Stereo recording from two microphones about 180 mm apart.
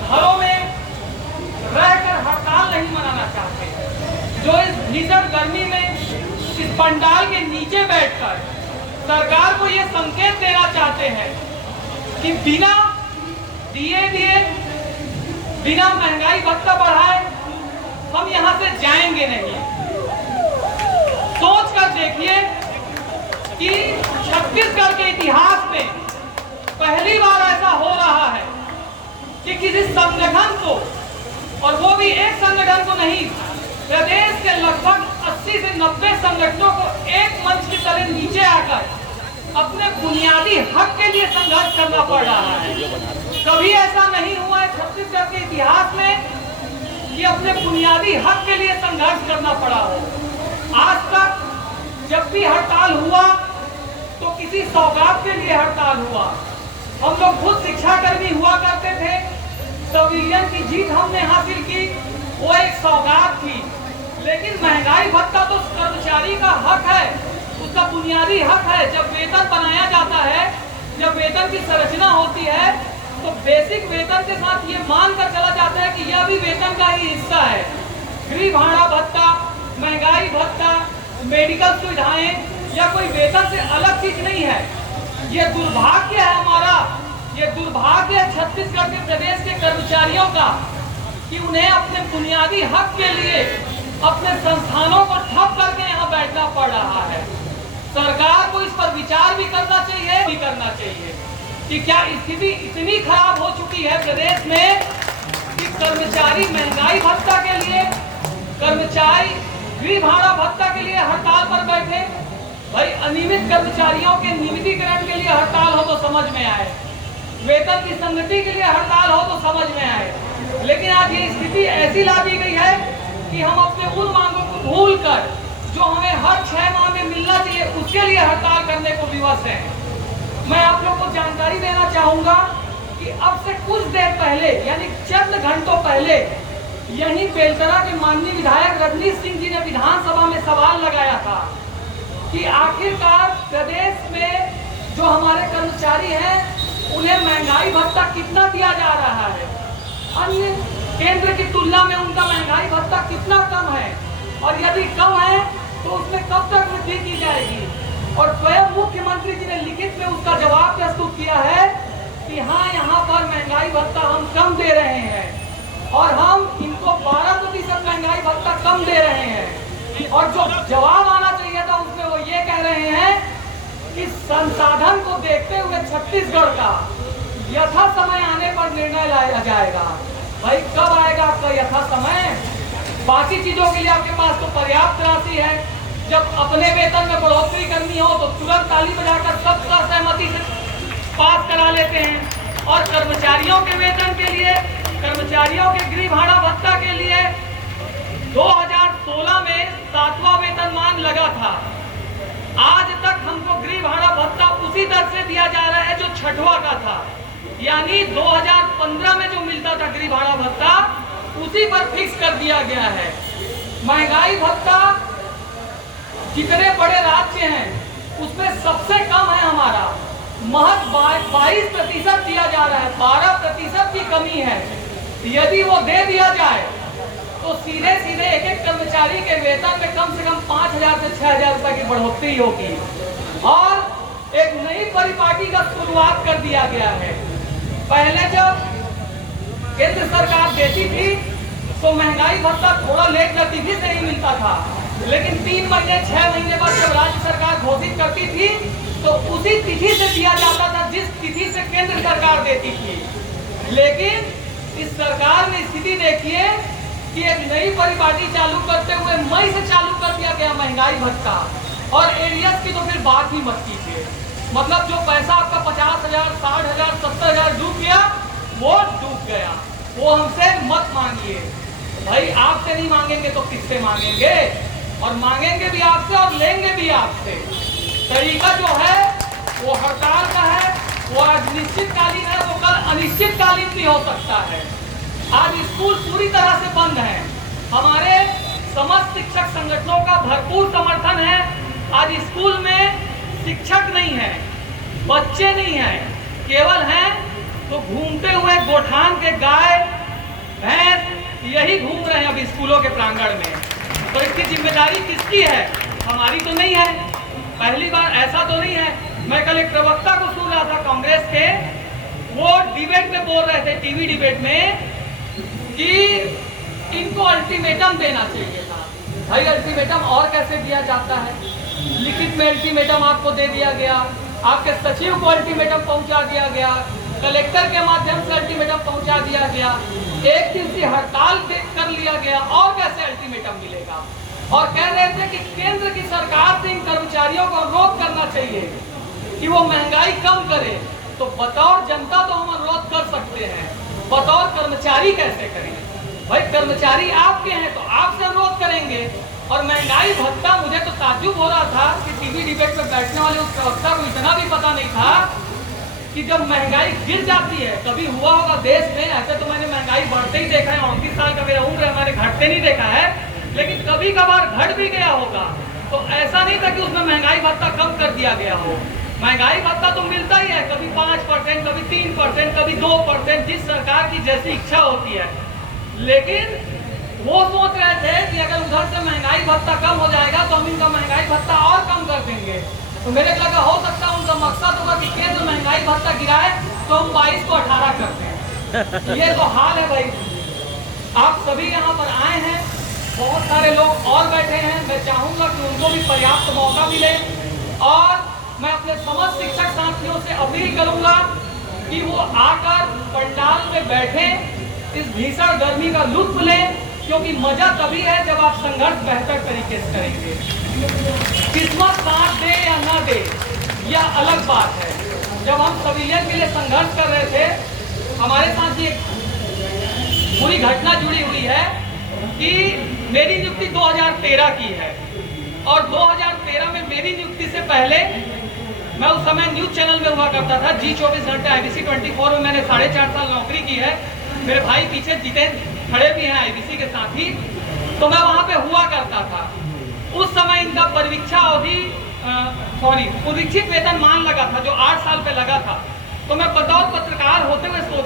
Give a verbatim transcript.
घरों में रहकर हड़ताल नहीं मनाना चाहते, जो इस भीषण गर्मी में इस पंडाल के नीचे बैठकर सरकार को ये संकेत देना चाहते हैं कि बिना दिए दिए बिना महंगाई भत्ता बढ़ाए हम यहाँ से जाएंगे नहीं। सोच कर देखिए कि छत्तीसगढ़ के इतिहास में पहली बार ऐसा हो रहा है कि किसी संगठन को, और वो भी एक संगठन को नहीं, प्रदेश के लगभग अस्सी से नब्बे संगठनों को एक मंच की तरह नीचे आकर अपने बुनियादी हक के लिए संघर्ष करना पड़ रहा है। कभी ऐसा नहीं हुआ है छत्तीसगढ़ के इतिहास में कि अपने बुनियादी हक के लिए संघर्ष करना पड़ा हो। आज तक जब भी हड़ताल हुआ तो किसी सौगात के लिए हड़ताल हुआ। हम लोग खुद शिक्षाकर्मी हुआ करते थे, सिविलियन की जीत हमने हासिल की, वो एक सौगात थी। लेकिन महंगाई भत्ता तो कर्मचारी का हक है, उसका बुनियादी हक है। जब वेतन बनाया जाता है, जब वेतन की संरचना होती है, तो बेसिक वेतन के साथ ये मान कर चला जाता है कि यह भी वेतन का ही हिस्सा है। गृह भाड़ा भत्ता, महंगाई भत्ता, मेडिकल सुविधाएं या कोई वेतन से अलग चीज नहीं है। ये दुर्भाग्य है हमारा, ये दुर्भाग्य है छत्तीसगढ़ के प्रदेश के कर्मचारियों का कि उन्हें अपने बुनियादी हक के लिए अपने संस्थानों को ठप करके यहाँ बैठना पड़ रहा है। सरकार को इस पर विचार भी करना चाहिए भी करना चाहिए कि क्या स्थिति इतनी खराब हो चुकी है प्रदेश में कि कर्मचारी महंगाई भत्ता के लिए, कर्मचारी गृह भाड़ा भत्ता के लिए हड़ताल पर बैठे। भाई अनियमित कर्मचारियों के नियमितीकरण के लिए हड़ताल हो तो समझ में आए, वेतन की संगति के लिए हड़ताल हो तो समझ में आए। लेकिन आज ये स्थिति ऐसी ला दी गई है कि हम अपने उन मांगों को भूल कर जो हमें हर छह माह में मिलना चाहिए उसके लिए हड़ताल करने को विवश है। मैं आप लोग को जानकारी देना चाहूंगा कि अब से कुछ देर पहले यानी चंद घंटों पहले यही बेलतरा के माननीय विधायक रजनीश सिंह जी ने विधानसभा में सवाल लगाया था कि आखिरकार प्रदेश में जो हमारे कर्मचारी हैं उन्हें महंगाई भत्ता कितना दिया जा रहा है, अन्य केंद्र की तुलना में उनका महंगाई भत्ता कितना कम है, और यदि कम है तो उसमें कब तक वृद्धि की जाएगी। और स्वयं मुख्यमंत्री जी ने लिखित में उसका जवाब प्रस्तुत किया है कि हाँ, यहाँ पर महंगाई भत्ता हम कम दे रहे हैं और हम इनको बारह प्रतिशत महंगाई भत्ता कम दे रहे हैं। और जो जवाब आना चाहिए था उसमें वो ये कह रहे हैं कि संसाधन को देखते हुए छत्तीसगढ़ का यथा समय आने पर निर्णय लाया जाएगा। भाई कब आएगा आपका यथा समय? बाकी चीजों के लिए आपके पास तो पर्याप्त राशि है। जब अपने वेतन में बढ़ोतरी करनी हो तो तुरंत ताली बजाकर सबका सहमति से पास करा लेते हैं, और कर्मचारियों के वेतन के लिए, कर्मचारियों के गृह भाड़ा भत्ता के लिए दो हज़ार सोलह में सातवां वेतनमान लगा था। आज तक हमको गृह भाड़ा भत्ता उसी दर से दिया जा रहा है जो छठवां का था, यानी दो हज़ार पंद्रह में जो मिलता था गृह भाड़ा भत्ता उसी पर फिक्स कर दिया गया है। महंगाई भत्ता जितने बड़े राज्य हैं उसमें सबसे कम है हमारा, महज बाईस प्रतिशत दिया जा रहा है, बारह प्रतिशत की कमी है। यदि वो दे दिया जाए तो सीधे सीधे एक एक कर्मचारी के वेतन में कम से कम पाँच हजार से छह हजार रुपए की बढ़ोतरी होगी। और एक नई परिपाटी का शुरुआत कर दिया गया है। पहले जब केंद्र सरकार देती थी तो महंगाई भत्ता थोड़ा लेट लगती थी नहीं मिलता था, लेकिन तीन महीने छह महीने बाद जब राज्य सरकार घोषित करती थी तो उसी तिथि से दिया जाता था जिस तिथि से केंद्र सरकार देती थी। लेकिन इस सरकार ने स्थिति देखिए कि एक नई परिपाटी चालू करते हुए मई से चालू कर दिया गया महंगाई भत्ता, और एरियस की तो फिर बात ही मत कीजिए। मतलब जो पैसा आपका पचास हजार साठ हजार सत्तर हजार डूब गया वो डूब गया, वो हमसे मत मांगिए भाई। आपसे नहीं मांगेंगे तो किससे मांगेंगे, और मांगेंगे भी आपसे और लेंगे भी आपसे। तरीका जो है वो हड़ताल का है, वो आज निश्चितकालीन है, वो कल अनिश्चितकालीन भी हो सकता है। आज स्कूल पूरी तरह से बंद है, हमारे समस्त शिक्षक संगठनों का भरपूर समर्थन है। आज स्कूल में शिक्षक नहीं है, बच्चे नहीं है, केवल हैं तो घूमते हुए गोठान के गाय भैंस यही घूम रहे हैं अभी स्कूलों के प्रांगण में। तो इसकी जिम्मेदारी किसकी है? हमारी तो नहीं है। पहली बार ऐसा तो नहीं है। मैं कल एक प्रवक्ता को सुन रहा था कांग्रेस के, वो डिबेट में बोल रहे थे, टीवी डिबेट में, कि इनको अल्टीमेटम देना चाहिए था। भाई अल्टीमेटम और कैसे दिया जाता है? लिखित में अल्टीमेटम आपको दे दिया गया, आपके सचिव को अल्टीमेटम पहुंचा दिया गया, कलेक्टर के माध्यम से अल्टीमेटम पहुंचा दिया गया, एक दिन की हड़ताल कर लिया गया, और कैसे अल्टीमेटम मिलेगा? और कह रहे थे कि केंद्र की सरकार से इन कर्मचारियों को अनुरोध करना चाहिए कि वो महंगाई कम करे। तो बतौर जनता तो हम अनुरोध कर सकते हैं, बतौर कर्मचारी कैसे करें? भाई कर्मचारी आपके हैं तो आपसे अनुरोध करेंगे। और महंगाई भत्ता, मुझे तो ताज्जुब हो रहा था कि टीवी डिबेट में बैठने वाले उस प्रवक्ता को इतना भी पता नहीं था कि जब महंगाई गिर जाती है, कभी हुआ होगा देश में, ऐसे तो मैंने महंगाई बढ़ते ही देखा है, उनतीस साल का मेरा उम्र है, मैंने घटते नहीं देखा है, लेकिन कभी कभार घट भी गया होगा। तो ऐसा नहीं था कि उसमें महंगाई भत्ता कम कर दिया गया हो। महंगाई भत्ता तो मिलता ही है, कभी पाँच परसेंट, कभी तीन परसेंट, कभी दो परसेंट, जिस सरकार की जैसी इच्छा होती है। लेकिन वो सोच रहे थे कि अगर उधर से महंगाई भत्ता कम हो जाएगा तो हम इनका महंगाई भत्ता और कम कर देंगे। तो मेरे लगा हो सकता है उनका मकसद होगा कि केंद्र महंगाई भत्ता गिराए तो हम बाईस को अठारह करते हैं। ये तो हाल है भाई। आप सभी यहाँ पर आए हैं, बहुत सारे लोग और बैठे हैं, मैं चाहूँगा कि उनको भी पर्याप्त मौका मिले। और मैं अपने समस्त शिक्षक साथियों से अपील करूँगा कि वो आकर पंडाल में बैठे, इस भीषण गर्मी का लुत्फ लें, क्योंकि मजा तभी है जब आप संघर्ष बेहतर तरीके से करेंगे। किस्मत साथ दे या ना दे यह अलग बात है। जब हम सिविलियन के लिए संघर्ष कर रहे थे, हमारे साथ ये पूरी घटना जुड़ी हुई है कि मेरी नियुक्ति दो हज़ार तेरह की है, और दो हज़ार तेरह में मेरी नियुक्ति से पहले मैं उस समय न्यूज चैनल में हुआ करता था, जी चौबीस घंटे आईबीसी चौबीस में मैंने साढ़े चार साल नौकरी की है। मेरे भाई पीछे जितेंद्र खड़े भी हैं आईबीसी के साथ ही, तो मैं वहाँ पे हुआ करता था। उस समय इनका परीक्षा अवधि सॉरी परीक्षित वेतन मान लगा था जो आठ साल पे लगा था। तो मैं बतौर पत्रकार होते हुए सोच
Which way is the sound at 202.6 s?
40° right (ahead or behind).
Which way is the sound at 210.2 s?
40° right (ahead or behind).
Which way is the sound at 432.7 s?
35° right (ahead or behind).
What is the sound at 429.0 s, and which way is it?
Speech, 35° right (ahead or behind).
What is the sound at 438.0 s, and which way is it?
Speech, 35° right (ahead or behind).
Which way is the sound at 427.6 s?
35° right (ahead or behind).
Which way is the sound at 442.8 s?
35° right (ahead or behind).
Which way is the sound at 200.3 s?
40° right (ahead or behind).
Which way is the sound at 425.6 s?
35° right (ahead or behind).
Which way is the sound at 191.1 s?
40° right (ahead or behind).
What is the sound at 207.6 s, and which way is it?
Speech, 40° right (ahead or behind).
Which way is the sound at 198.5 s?
40° right (ahead or behind).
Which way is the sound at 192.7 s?
40° right (ahead or behind).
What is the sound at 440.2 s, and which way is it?
Speech, 35° right (ahead or behind).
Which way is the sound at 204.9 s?
40° right (ahead or behind).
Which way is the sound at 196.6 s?
35° right (ahead or behind).